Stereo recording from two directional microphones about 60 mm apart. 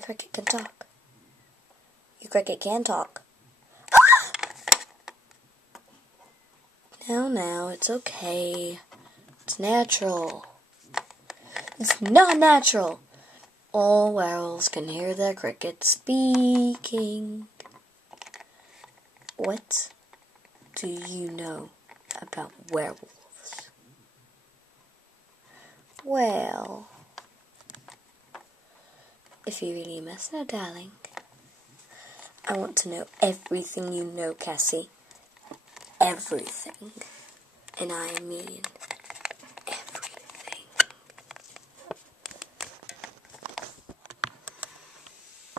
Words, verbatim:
Cricket can talk. You cricket can talk. Ah! Now, now, it's okay. It's natural. It's not natural. All owls can hear the cricket speaking. What do you know about werewolves? Well, if you really must know, darling, I want to know everything you know, Cassie. Everything. And I mean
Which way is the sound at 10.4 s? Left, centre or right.
Centre.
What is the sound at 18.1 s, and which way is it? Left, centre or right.
Computer keyboard, centre.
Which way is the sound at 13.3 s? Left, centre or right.
Right.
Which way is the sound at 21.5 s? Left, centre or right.
Centre.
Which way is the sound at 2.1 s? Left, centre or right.
Right.